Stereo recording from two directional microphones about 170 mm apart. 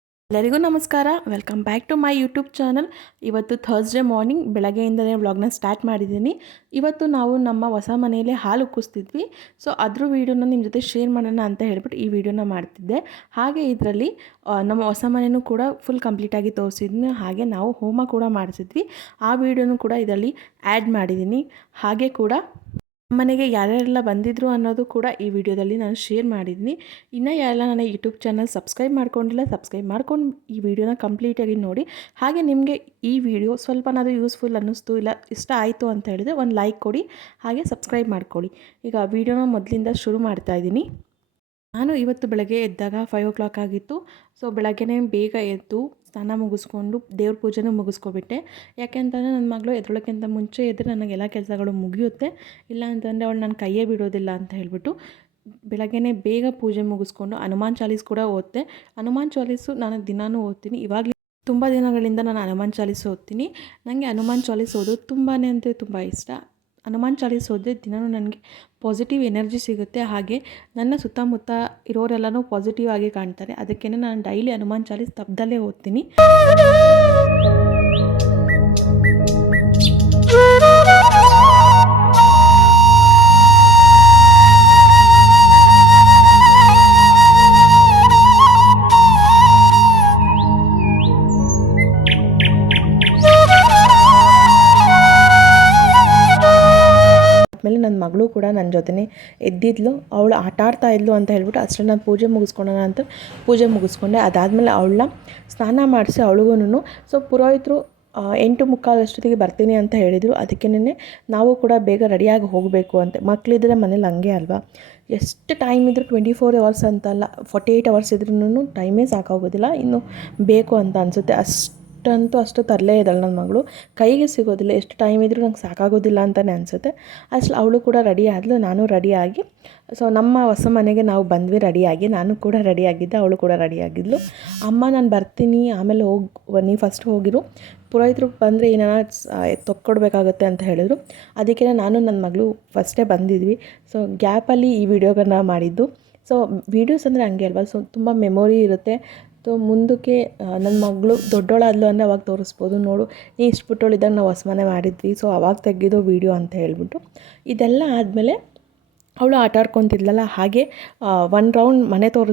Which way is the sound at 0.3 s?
55° right (ahead or behind).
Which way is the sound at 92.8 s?
5° right (ahead or behind).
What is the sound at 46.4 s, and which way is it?
Speech, 40° right (ahead or behind).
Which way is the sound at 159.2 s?
45° right (ahead or behind).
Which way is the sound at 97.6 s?
40° right (ahead or behind).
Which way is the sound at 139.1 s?
45° right (ahead or behind).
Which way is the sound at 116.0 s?
40° right (ahead or behind).